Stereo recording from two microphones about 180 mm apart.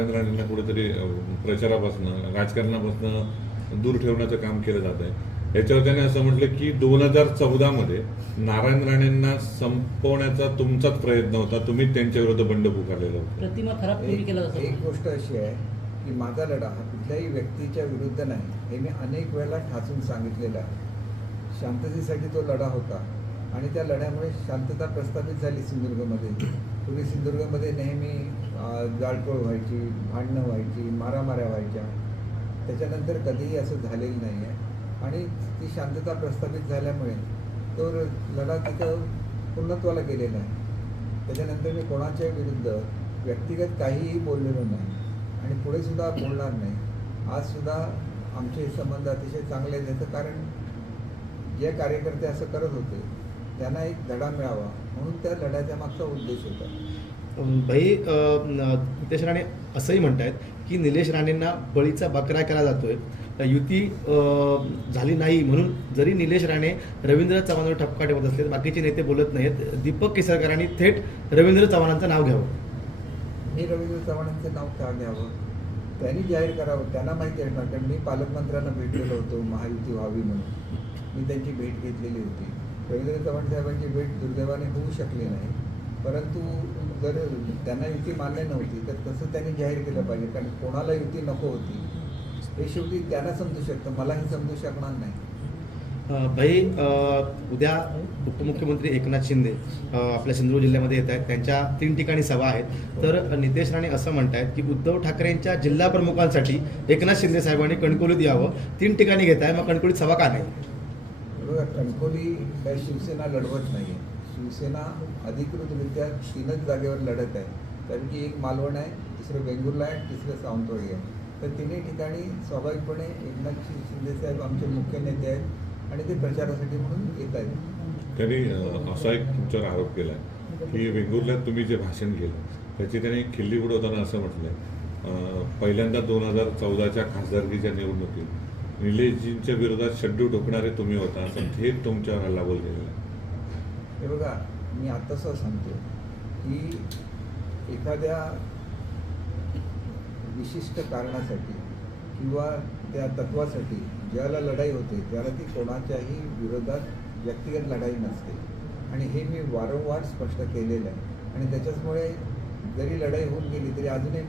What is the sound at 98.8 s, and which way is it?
Speech, 55° left (ahead or behind).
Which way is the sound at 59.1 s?
55° left (ahead or behind).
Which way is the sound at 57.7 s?
Centre (ahead or behind).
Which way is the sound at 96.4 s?
55° left (ahead or behind).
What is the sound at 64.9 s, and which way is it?
A man's voice, 55° left (ahead or behind).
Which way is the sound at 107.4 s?
55° left (ahead or behind).